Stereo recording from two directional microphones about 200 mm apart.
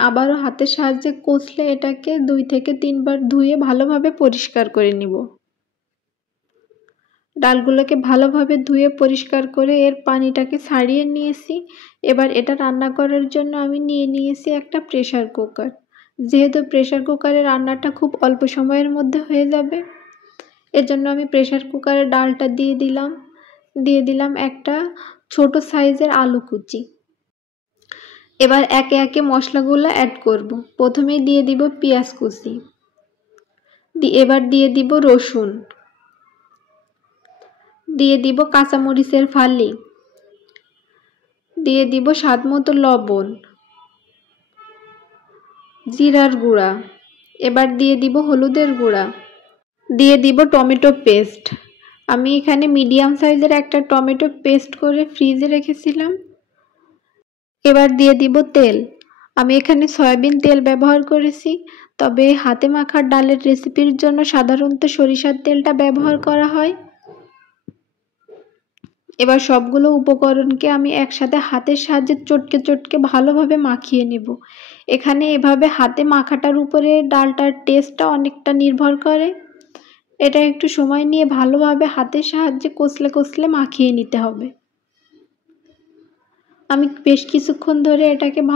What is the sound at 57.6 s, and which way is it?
Speech, 45° left (ahead or behind).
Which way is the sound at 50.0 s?
40° left (ahead or behind).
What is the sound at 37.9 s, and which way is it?
Speech, 30° left (ahead or behind).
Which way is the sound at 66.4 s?
40° left (ahead or behind).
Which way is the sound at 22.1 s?
30° left (ahead or behind).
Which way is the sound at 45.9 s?
30° left (ahead or behind).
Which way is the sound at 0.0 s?
25° left (ahead or behind).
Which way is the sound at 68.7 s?
40° left (ahead or behind).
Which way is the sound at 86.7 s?
30° left (ahead or behind).